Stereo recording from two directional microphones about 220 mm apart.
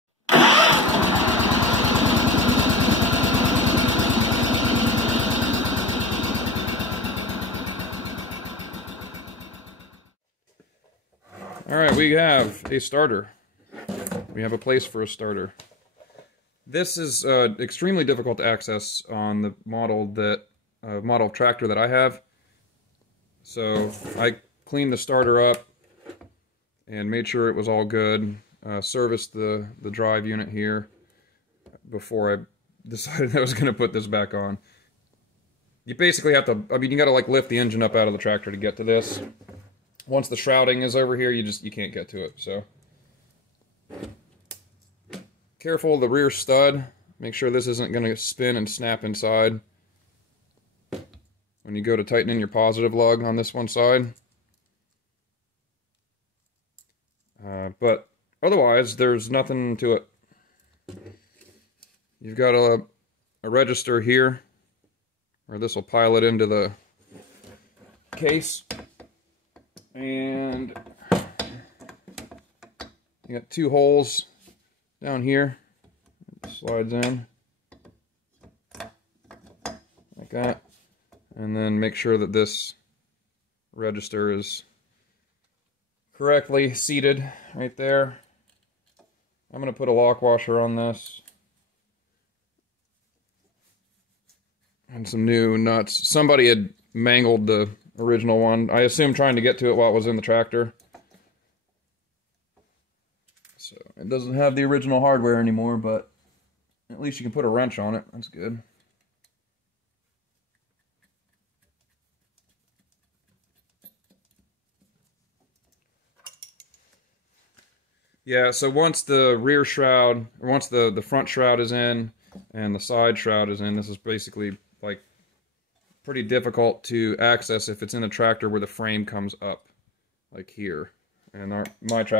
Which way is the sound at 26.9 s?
45° left (ahead or behind).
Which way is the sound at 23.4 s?
50° left (ahead or behind).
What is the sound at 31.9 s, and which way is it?
Speech, 50° left (ahead or behind).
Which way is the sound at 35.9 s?
50° left (ahead or behind).